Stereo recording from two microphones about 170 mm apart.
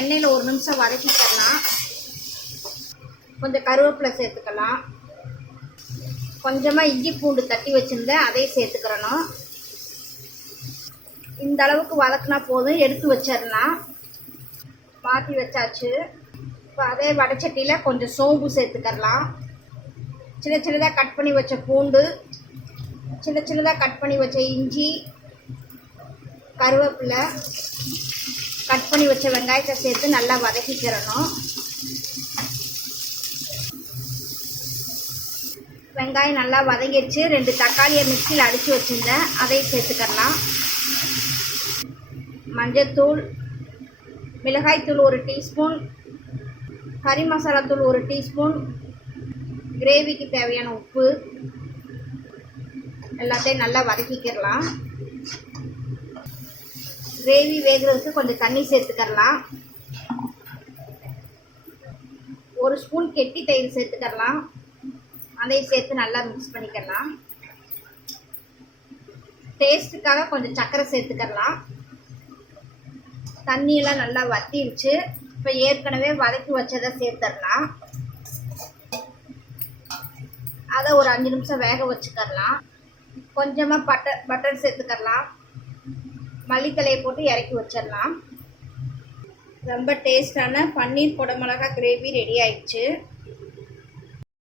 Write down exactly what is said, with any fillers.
எண்ணெயில் ஒரு நிமிஷம் வதக்கிக்கலாம். கொஞ்சம் கருவேப்பிலை சேர்த்துக்கலாம். கொஞ்சமாக இஞ்சி பூண்டு தட்டி வச்சுருந்தேன், அதையும் சேர்த்துக்கிறணும். இந்த அளவுக்கு வதக்கினா போதும், எடுத்து வச்சிடலாம். மாற்றி வச்சாச்சு. இப்போ அதே வடைச்சட்டியில் கொஞ்சம் சோம்பு சேர்த்துக்கலாம். சின்ன சின்னதாக கட் பண்ணி வச்ச பூண்டு, சின்ன சின்னதாக கட் பண்ணி வச்ச இஞ்சி, கருவேப்பிலை, கட் பண்ணி வச்ச வெங்காயத்தை சேர்த்து நல்லா வதக்கிக்கிறணும். வெங்காயம் நல்லா வதங்கிடுச்சு. ரெண்டு தக்காளியை மிக்சியில் அடித்து வச்சுருந்தேன், அதையும் சேர்த்துக்கலாம். மஞ்சத்தூள், மிளகாய்த்தூள் ஒரு டீஸ்பூன், கறி மசாலாத்தூள் ஒரு டீஸ்பூன், கிரேவிக்கு தேவையான உப்பு எல்லாத்தையும் நல்லா வதக்கிக்கிறலாம். கிரேவி வேகிறதுக்கு கொஞ்சம் தண்ணி சேர்த்துக்கலாம். ஒரு ஸ்பூன் கெட்டி தயிர் சேர்த்துக்கலாம். அதையும் சேர்த்து நல்லா மிக்ஸ் பண்ணிக்கலாம். டேஸ்ட்டுக்காக கொஞ்சம் சர்க்கரை சேர்த்துக்கலாம். தண்ணியெல்லாம் நல்லா வத்திடுச்சு. இப்போ ஏற்கனவே வதக்கி வச்சதை சேர்த்துடலாம். அதை ஒரு அஞ்சு நிமிஷம் வேக வச்சுக்கலாம். கொஞ்சமாக பட்டர் பட்டர் சேர்த்துக்கலாம். மல்லித்தலையை போட்டு இறக்கி வச்சிடலாம். ரொம்ப டேஸ்டான பன்னீர் குடமிளகா கிரேவி ரெடி ஆயிடுச்சு.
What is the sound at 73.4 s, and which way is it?
A woman's voice, centre (ahead or behind).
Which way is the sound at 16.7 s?
20° left (ahead or behind).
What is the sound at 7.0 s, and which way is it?
A woman's voice, 5° left (ahead or behind).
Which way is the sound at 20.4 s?
15° left (ahead or behind).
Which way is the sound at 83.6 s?
10° left (ahead or behind).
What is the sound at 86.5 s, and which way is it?
A woman's voice, 5° left (ahead or behind).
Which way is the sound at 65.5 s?
10° left (ahead or behind).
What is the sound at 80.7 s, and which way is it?
A woman's voice, 10° left (ahead or behind).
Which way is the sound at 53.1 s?
20° left (ahead or behind).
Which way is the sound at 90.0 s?
40° left (ahead or behind).